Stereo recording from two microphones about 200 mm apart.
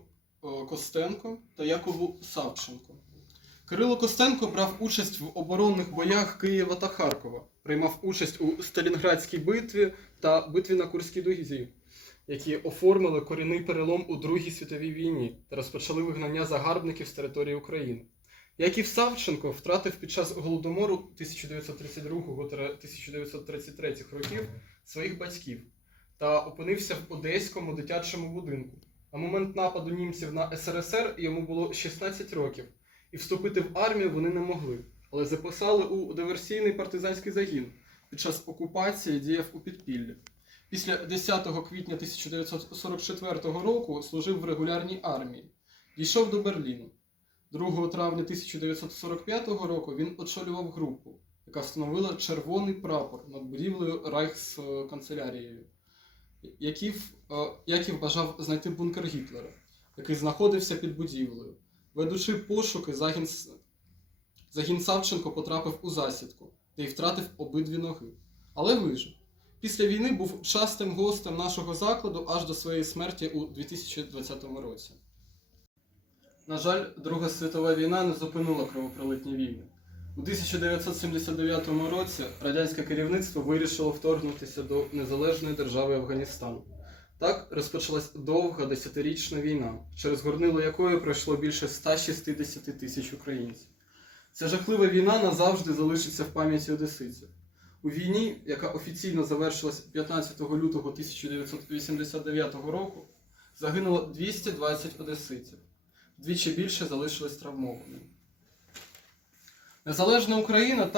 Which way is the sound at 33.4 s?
50° right (ahead or behind).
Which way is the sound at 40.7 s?
30° right (ahead or behind).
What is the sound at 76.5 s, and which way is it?
Speech, 15° right (ahead or behind).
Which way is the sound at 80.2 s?
15° right (ahead or behind).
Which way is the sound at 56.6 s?
25° right (ahead or behind).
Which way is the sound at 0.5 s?
35° right (ahead or behind).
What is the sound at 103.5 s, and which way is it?
Speech, 20° right (ahead or behind).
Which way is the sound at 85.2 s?
50° right (ahead or behind).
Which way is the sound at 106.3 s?
15° right (ahead or behind).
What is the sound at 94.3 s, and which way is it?
Speech, 45° right (ahead or behind).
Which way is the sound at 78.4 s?
Centre (ahead or behind).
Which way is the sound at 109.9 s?
20° left (ahead or behind).